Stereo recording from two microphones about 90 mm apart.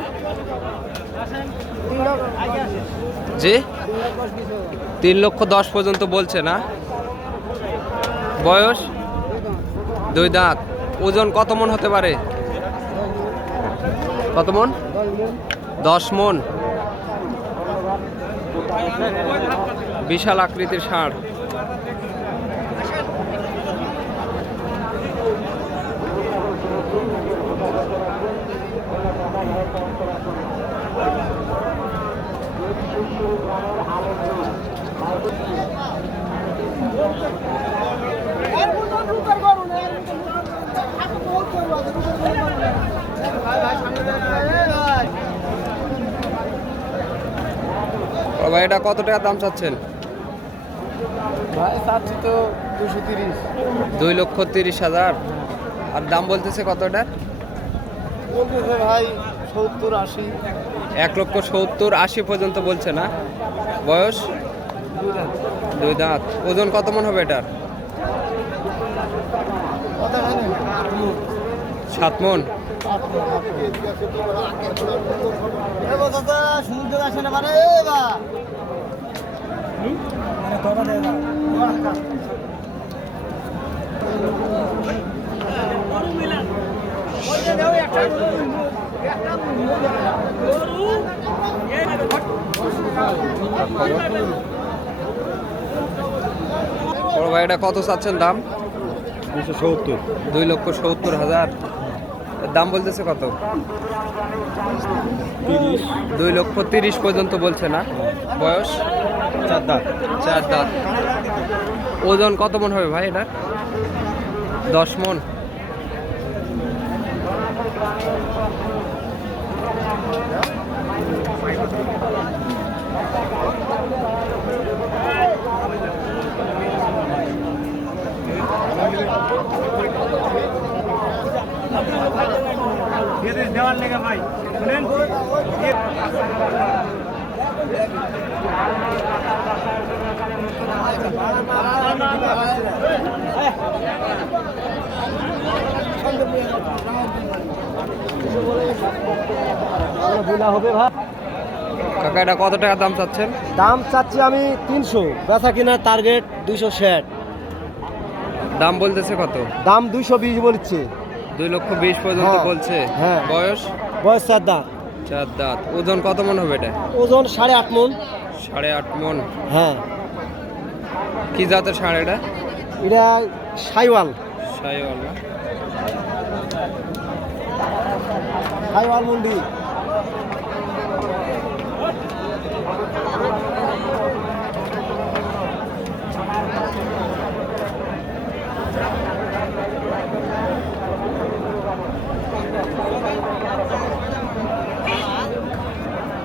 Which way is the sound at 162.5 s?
30° right (ahead or behind).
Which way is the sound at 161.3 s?
20° right (ahead or behind).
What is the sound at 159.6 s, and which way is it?
Speech, 35° right (ahead or behind).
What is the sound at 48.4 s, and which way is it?
Speech, 35° right (ahead or behind).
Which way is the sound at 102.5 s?
30° right (ahead or behind).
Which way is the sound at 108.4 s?
5° right (ahead or behind).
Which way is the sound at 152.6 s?
20° right (ahead or behind).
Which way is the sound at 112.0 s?
15° right (ahead or behind).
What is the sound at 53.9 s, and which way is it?
Speech, 45° right (ahead or behind).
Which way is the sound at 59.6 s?
55° right (ahead or behind).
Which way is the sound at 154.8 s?
85° right.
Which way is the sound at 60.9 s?
40° right (ahead or behind).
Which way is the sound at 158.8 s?
20° right (ahead or behind).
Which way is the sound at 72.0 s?
40° right (ahead or behind).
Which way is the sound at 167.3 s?
90° right.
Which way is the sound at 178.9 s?
55° right (ahead or behind).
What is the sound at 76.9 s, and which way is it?
Speech, 40° right (ahead or behind).